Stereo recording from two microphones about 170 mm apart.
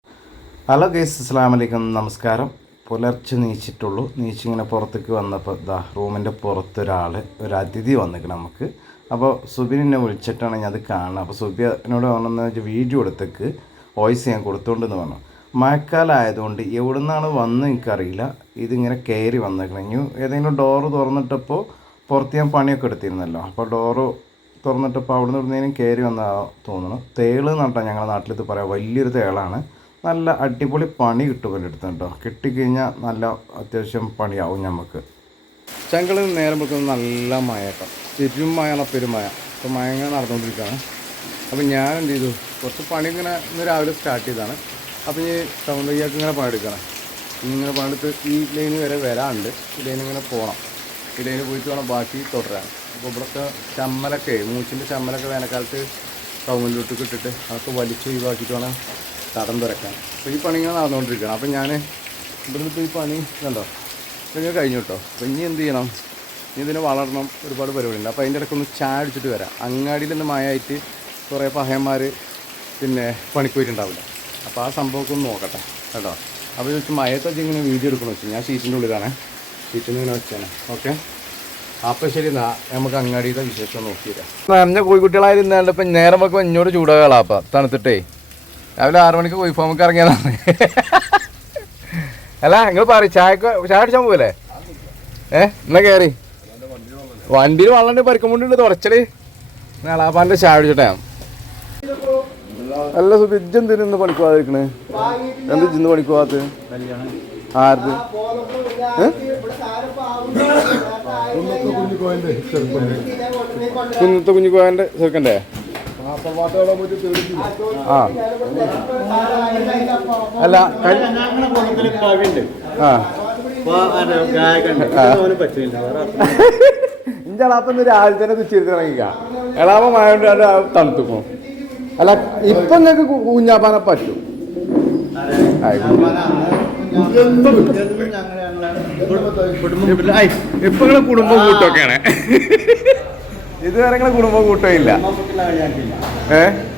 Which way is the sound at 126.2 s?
20° right (ahead or behind).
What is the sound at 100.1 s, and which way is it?
Speech, 15° right (ahead or behind).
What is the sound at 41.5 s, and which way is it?
Speech, 10° right (ahead or behind).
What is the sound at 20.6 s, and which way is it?
Speech, 5° left (ahead or behind).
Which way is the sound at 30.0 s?
15° left (ahead or behind).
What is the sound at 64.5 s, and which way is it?
Speech, 5° left (ahead or behind).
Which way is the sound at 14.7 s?
5° left (ahead or behind).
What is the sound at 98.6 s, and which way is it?
Speech, 20° right (ahead or behind).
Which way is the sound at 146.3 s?
10° right (ahead or behind).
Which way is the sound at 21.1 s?
5° left (ahead or behind).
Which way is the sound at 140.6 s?
Centre (ahead or behind).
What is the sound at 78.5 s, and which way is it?
Speech, 5° right (ahead or behind).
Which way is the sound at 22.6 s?
5° left (ahead or behind).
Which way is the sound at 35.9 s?
5° right (ahead or behind).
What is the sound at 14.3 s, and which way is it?
Speech, 15° left (ahead or behind).